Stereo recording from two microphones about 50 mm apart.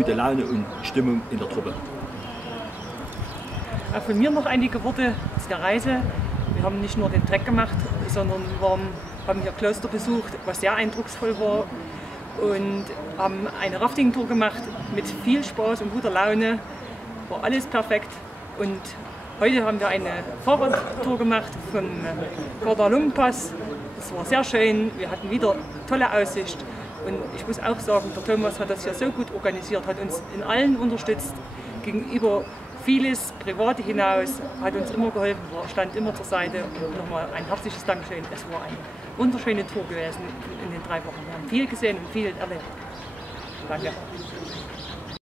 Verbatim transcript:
Gute Laune und Stimmung in der Truppe. Von mir noch einige Worte zu der Reise. Wir haben nicht nur den Trek gemacht, sondern wir haben hier Kloster besucht, was sehr eindrucksvoll war. Und haben eine Rafting-Tour gemacht mit viel Spaß und guter Laune. War alles perfekt. Und heute haben wir eine Fahrradtour gemacht vom Kardalum-Pass. Das war sehr schön. Wir hatten wieder tolle Aussicht. Und ich muss auch sagen, der Thomas hat das hier so gut organisiert, hat uns in allen unterstützt, gegenüber vieles Private hinaus, hat uns immer geholfen, stand immer zur Seite. Und nochmal ein herzliches Dankeschön. Es war eine wunderschöne Tour gewesen in den drei Wochen. Wir haben viel gesehen und viel erlebt. Danke.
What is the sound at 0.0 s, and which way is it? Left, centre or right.
A man's voice, centre.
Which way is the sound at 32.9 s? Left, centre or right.
Centre.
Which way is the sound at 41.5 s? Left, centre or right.
Centre.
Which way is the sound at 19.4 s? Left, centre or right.
Centre.